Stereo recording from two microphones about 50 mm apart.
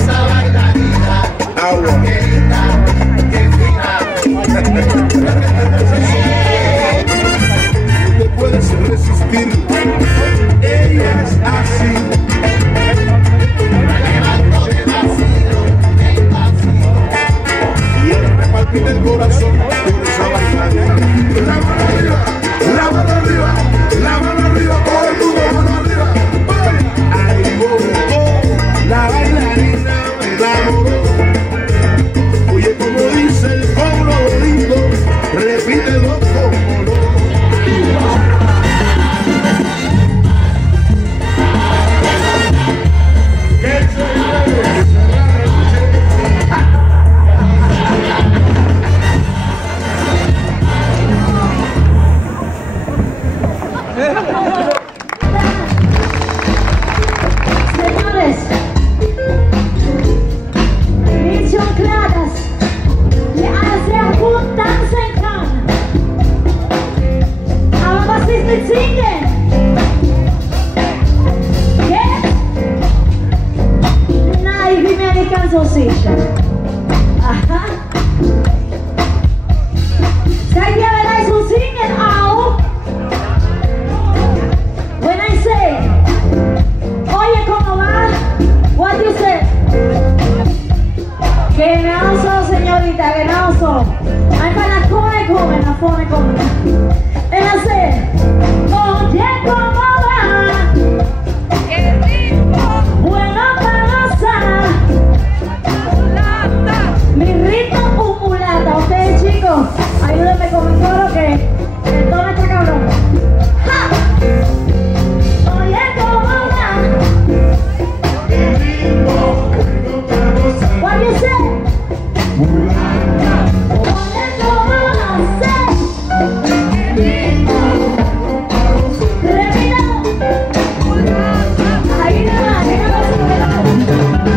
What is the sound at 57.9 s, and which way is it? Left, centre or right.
Music, left.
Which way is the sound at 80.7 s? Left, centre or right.
Left.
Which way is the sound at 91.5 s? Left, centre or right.
Left.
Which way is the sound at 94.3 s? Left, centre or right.
Left.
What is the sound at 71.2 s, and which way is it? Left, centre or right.
Music, left.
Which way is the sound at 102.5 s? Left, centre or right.
Centre.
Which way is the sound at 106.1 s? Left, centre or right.
Centre.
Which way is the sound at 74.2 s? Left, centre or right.
Left.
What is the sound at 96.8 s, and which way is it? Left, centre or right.
Music, left.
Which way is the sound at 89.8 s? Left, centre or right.
Centre.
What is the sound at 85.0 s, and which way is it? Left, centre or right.
Music, left.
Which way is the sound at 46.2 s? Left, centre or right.
Centre.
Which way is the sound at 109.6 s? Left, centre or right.
Centre.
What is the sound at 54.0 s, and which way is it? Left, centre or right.
Chatter, centre.